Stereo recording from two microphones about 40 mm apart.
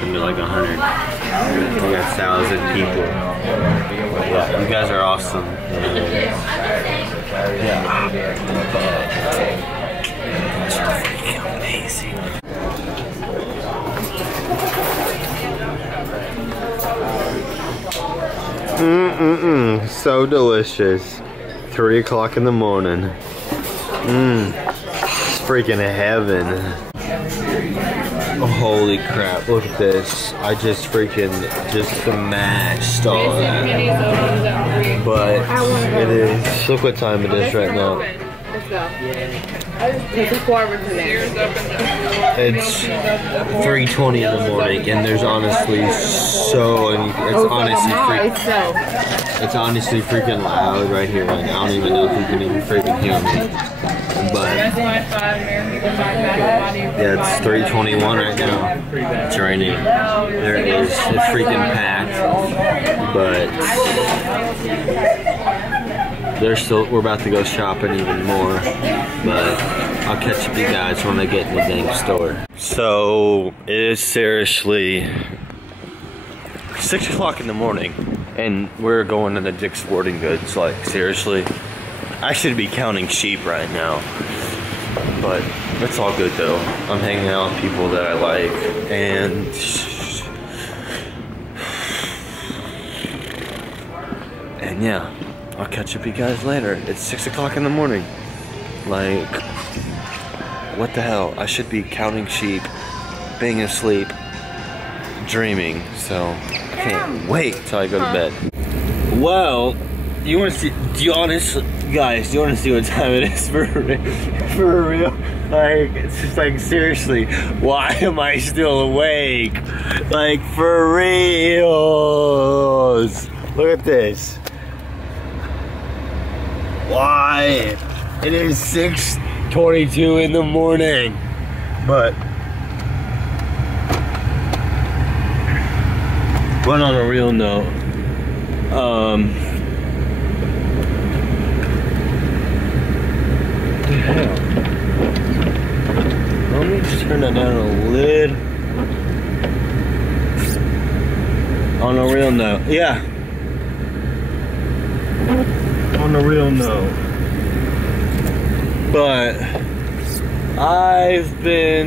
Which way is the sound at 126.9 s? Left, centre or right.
Centre.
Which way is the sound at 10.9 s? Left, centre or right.
Centre.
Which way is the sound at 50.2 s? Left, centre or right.
Centre.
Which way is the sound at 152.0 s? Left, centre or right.
Centre.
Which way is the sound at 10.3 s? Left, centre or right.
Centre.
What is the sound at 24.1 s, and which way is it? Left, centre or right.
Speech, centre.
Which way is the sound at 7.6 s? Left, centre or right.
Centre.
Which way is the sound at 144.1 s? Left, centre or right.
Right.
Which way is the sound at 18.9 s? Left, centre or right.
Centre.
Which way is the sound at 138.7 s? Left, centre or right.
Centre.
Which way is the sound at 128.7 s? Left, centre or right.
Centre.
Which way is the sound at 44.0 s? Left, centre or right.
Centre.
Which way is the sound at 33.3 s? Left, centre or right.
Centre.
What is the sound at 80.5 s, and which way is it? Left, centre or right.
Speech, centre.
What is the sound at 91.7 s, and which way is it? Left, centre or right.
Snort, centre.